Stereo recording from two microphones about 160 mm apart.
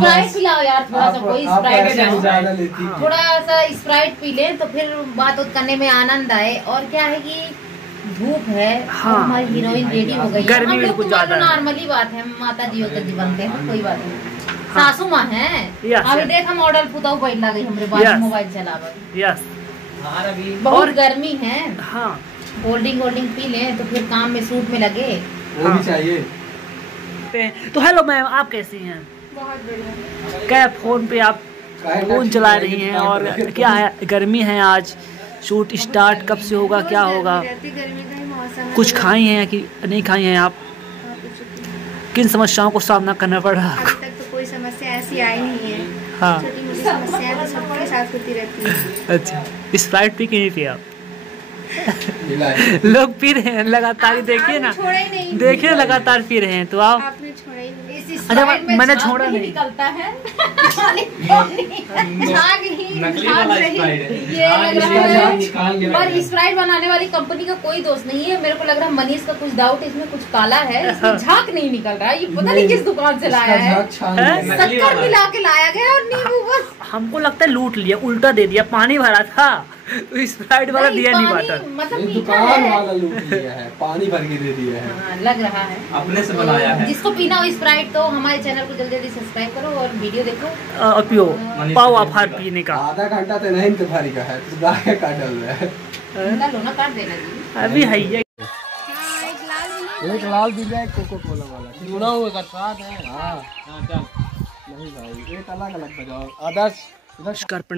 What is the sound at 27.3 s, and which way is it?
Speech, 40° left (ahead or behind).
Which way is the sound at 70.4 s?
50° left (ahead or behind).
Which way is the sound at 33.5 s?
5° left (ahead or behind).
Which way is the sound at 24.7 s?
40° left (ahead or behind).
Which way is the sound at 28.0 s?
20° left (ahead or behind).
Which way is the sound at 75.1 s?
60° left (ahead or behind).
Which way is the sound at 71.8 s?
50° left (ahead or behind).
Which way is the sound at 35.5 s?
20° right (ahead or behind).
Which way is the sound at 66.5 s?
20° left (ahead or behind).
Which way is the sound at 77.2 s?
10° left (ahead or behind).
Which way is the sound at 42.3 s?
15° right (ahead or behind).